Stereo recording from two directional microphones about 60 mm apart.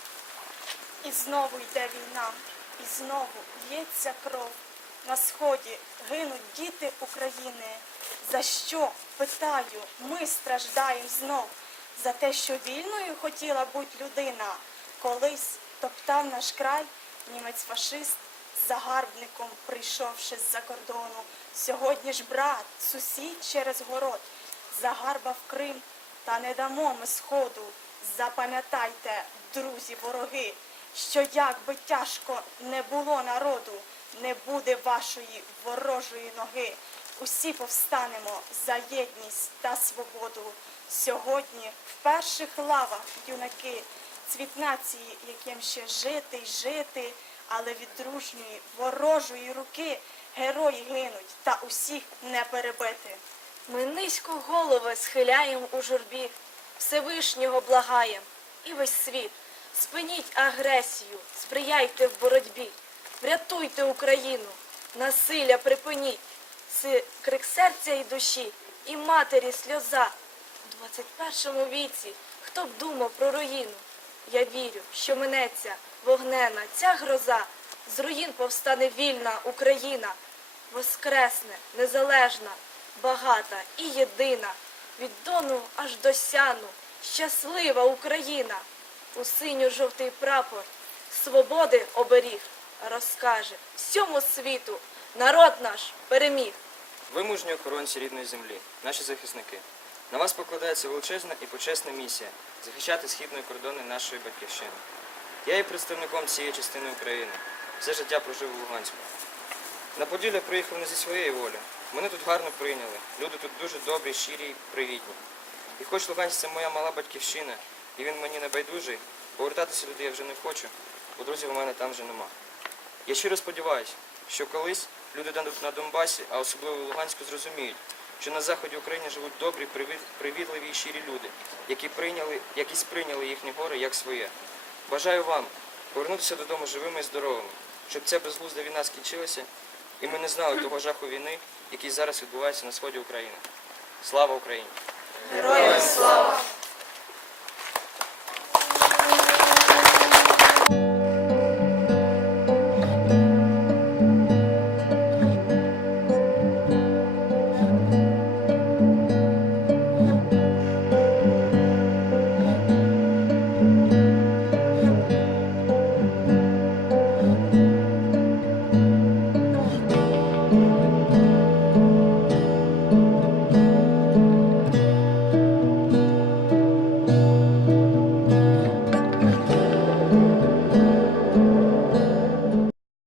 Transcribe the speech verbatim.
І знову йде війна, і знову лється кров. На сході гинуть діти України. За що, питаю, ми страждаємо знов? За те, що вільною хотіла бути людина. Колись топтав наш край німець-фашист, загарбником прийшовши з-за кордону. Сьогодні ж брат, сусід через город, загарбав Крим, та не дамо ми сходу. Запам'ятайте, друзі, вороги, що як би тяжко не було народу, не буде вашої ворожої ноги. Усі повстанемо за єдність та свободу. Сьогодні в перших лавах, юнаки, цвіт нації, яким ще жити й жити, але від дружньої ворожої руки герої гинуть, та усіх не перебити. Ми низько голови схиляємо у журбі, Всевишнього благаєм і весь світ. Спиніть агресію, сприяйте в боротьбі, врятуйте Україну, насилля припиніть. Крик серця і душі, і матері сльоза. У двадцять першому віці хто б думав про руїну? Я вірю, що минеться вогнена ця гроза, з руїн повстане вільна Україна, воскресне, незалежна, багата і єдина, від Дону аж до Сяну, щаслива Україна. У синьо-жовтий прапор свободи оберіг, розкаже всьому світу, народ наш переміг. Ви мужні охоронці рідної землі, наші захисники. На вас покладається величезна і почесна місія – захищати східні кордони нашої батьківщини. Я є представником цієї частини України. Все життя прожив у Луганську. На Поділля приїхав не зі своєї волі. Мене тут гарно прийняли. Люди тут дуже добрі, щирі і привітні. І хоч Луганськ – це моя мала батьківщина, і він мені не байдужий, повертатися туди я вже не хочу, бо друзів у мене там вже нема. Я щиро сподіваюся, що колись люди на Донбасі, а особливо в Луганську, зрозуміють, що на заході України живуть добрі, привітливі і щирі люди, які прийняли, які сприйняли їхні гори як своє. Бажаю вам повернутися додому живими і здоровими, щоб ця безглузда війна скінчилася, і ми не знали того жаху війни, який зараз відбувається на сході України. Слава Україні! Героям слава!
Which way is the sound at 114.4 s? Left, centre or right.
Centre.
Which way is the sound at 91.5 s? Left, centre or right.
Centre.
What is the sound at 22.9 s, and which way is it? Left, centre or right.
Speech, centre.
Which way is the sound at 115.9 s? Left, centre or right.
Centre.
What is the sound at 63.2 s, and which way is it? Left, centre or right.
A woman's voice, centre.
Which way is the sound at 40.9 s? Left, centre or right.
Centre.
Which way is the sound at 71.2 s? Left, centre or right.
Centre.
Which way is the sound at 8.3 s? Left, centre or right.
Centre.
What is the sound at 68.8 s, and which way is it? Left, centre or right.
Speech, centre.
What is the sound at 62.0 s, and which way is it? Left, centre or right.
Speech, left.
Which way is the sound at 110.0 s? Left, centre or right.
Centre.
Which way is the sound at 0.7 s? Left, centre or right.
Centre.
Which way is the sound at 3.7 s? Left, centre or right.
Centre.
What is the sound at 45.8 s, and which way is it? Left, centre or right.
A woman's voice, centre.